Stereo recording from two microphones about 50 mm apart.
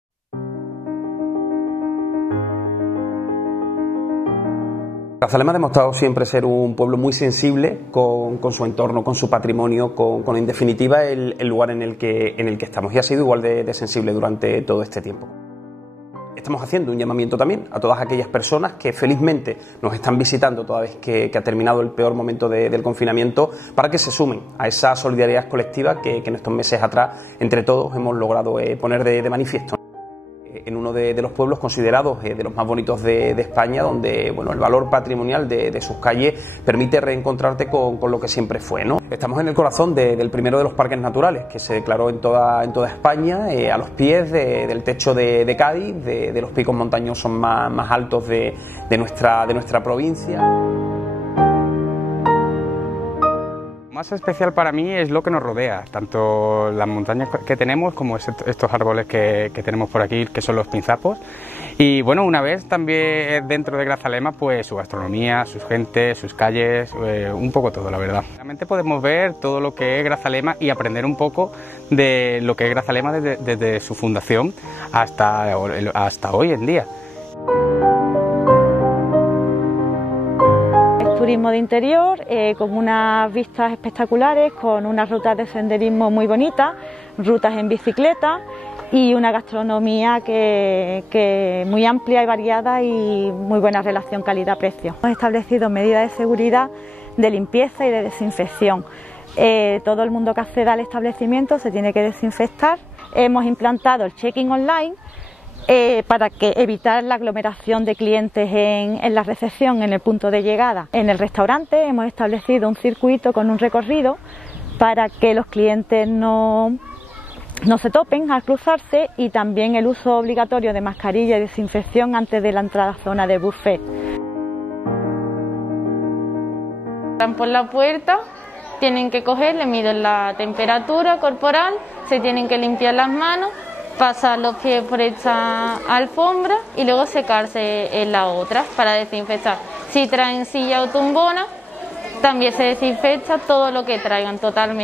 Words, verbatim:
Grazalema ha demostrado siempre ser un pueblo muy sensible con, con su entorno, con su patrimonio, con, con en definitiva el, el lugar en el, que, en el que estamos, y ha sido igual de, de sensible durante todo este tiempo. Estamos haciendo un llamamiento también a todas aquellas personas que felizmente nos están visitando toda vez que, que ha terminado el peor momento de, del confinamiento, para que se sumen a esa solidaridad colectiva que, que en estos meses atrás entre todos hemos logrado eh, poner de, de manifiesto. En uno de, de los pueblos considerados eh, de los más bonitos de, de España, donde bueno, el valor patrimonial de, de sus calles permite reencontrarte con, con lo que siempre fue, ¿no? Estamos en el corazón de, del primero de los parques naturales que se declaró en toda, en toda España, eh, a los pies de, del techo de, de Cádiz, de, de los picos montañosos más, más altos de, de, nuestra, de nuestra provincia. Más especial para mí es lo que nos rodea, tanto las montañas que tenemos como estos árboles que, que tenemos por aquí, que son los pinzapos. Y bueno, una vez también dentro de Grazalema, pues su gastronomía, sus gentes, sus calles, eh, un poco todo, la verdad. Realmente podemos ver todo lo que es Grazalema y aprender un poco de lo que es Grazalema desde, desde su fundación hasta, hasta hoy en día. Turismo de interior, eh, con unas vistas espectaculares, con unas rutas de senderismo muy bonitas, rutas en bicicleta y una gastronomía que, que muy amplia y variada y muy buena relación calidad-precio. Hemos establecido medidas de seguridad, de limpieza y de desinfección. Eh, todo el mundo que acceda al establecimiento se tiene que desinfectar. Hemos implantado el check-in online, Eh, para que evitar la aglomeración de clientes en, en la recepción, en el punto de llegada. En el restaurante hemos establecido un circuito con un recorrido para que los clientes no, no se topen al cruzarse, y también el uso obligatorio de mascarilla y desinfección antes de la entrada a la zona de buffet. Entran por la puerta, tienen que coger, le miden la temperatura corporal, se tienen que limpiar las manos, pasar los pies por esta alfombra y luego secarse en la otra para desinfectar. Si traen silla o tumbona, también se desinfecta todo lo que traigan totalmente.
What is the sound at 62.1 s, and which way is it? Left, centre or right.
Speech, left.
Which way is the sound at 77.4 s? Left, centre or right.
Centre.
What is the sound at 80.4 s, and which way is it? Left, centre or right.
Music, centre.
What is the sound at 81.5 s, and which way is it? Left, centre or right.
Speech, left.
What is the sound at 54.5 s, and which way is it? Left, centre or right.
Speech, left.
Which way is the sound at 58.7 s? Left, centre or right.
Left.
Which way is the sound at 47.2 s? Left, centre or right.
Left.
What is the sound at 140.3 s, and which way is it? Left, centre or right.
A woman's voice, left.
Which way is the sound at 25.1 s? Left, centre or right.
Left.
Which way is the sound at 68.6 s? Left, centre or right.
Left.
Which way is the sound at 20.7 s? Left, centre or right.
Left.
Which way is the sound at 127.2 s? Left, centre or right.
Left.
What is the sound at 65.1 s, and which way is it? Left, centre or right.
Speech, left.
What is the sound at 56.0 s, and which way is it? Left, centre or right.
Speech, left.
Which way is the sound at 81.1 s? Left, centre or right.
Centre.